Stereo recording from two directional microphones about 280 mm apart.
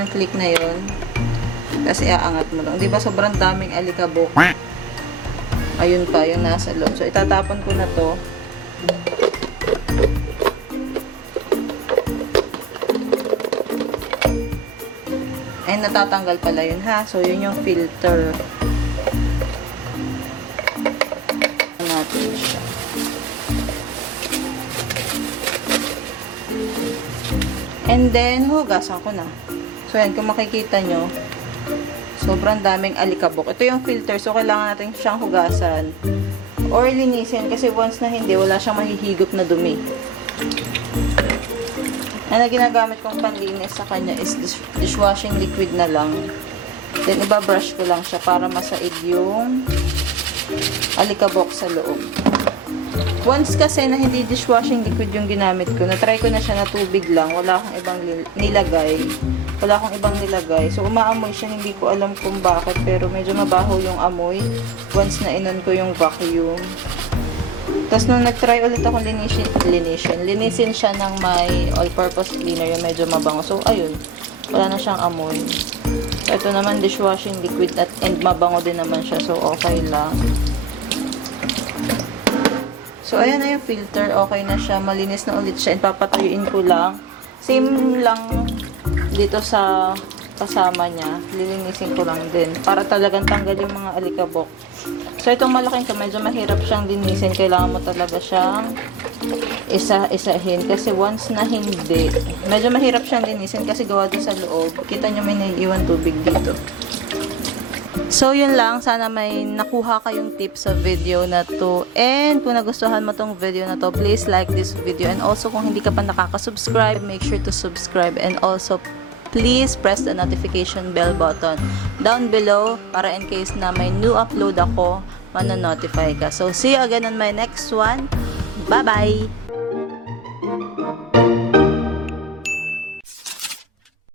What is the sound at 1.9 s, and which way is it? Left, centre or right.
Speech, centre.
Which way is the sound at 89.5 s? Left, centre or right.
Centre.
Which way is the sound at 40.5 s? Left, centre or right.
Centre.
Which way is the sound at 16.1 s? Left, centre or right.
Centre.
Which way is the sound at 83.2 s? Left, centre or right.
Centre.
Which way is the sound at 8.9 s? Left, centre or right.
Centre.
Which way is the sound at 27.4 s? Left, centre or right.
Centre.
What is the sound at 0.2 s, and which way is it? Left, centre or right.
Speech, centre.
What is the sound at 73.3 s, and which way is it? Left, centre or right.
Speech, right.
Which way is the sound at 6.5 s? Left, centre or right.
Centre.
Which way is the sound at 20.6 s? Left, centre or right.
Centre.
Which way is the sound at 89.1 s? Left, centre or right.
Centre.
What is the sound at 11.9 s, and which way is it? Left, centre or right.
Music, centre.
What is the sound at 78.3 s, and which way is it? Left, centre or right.
Speech, centre.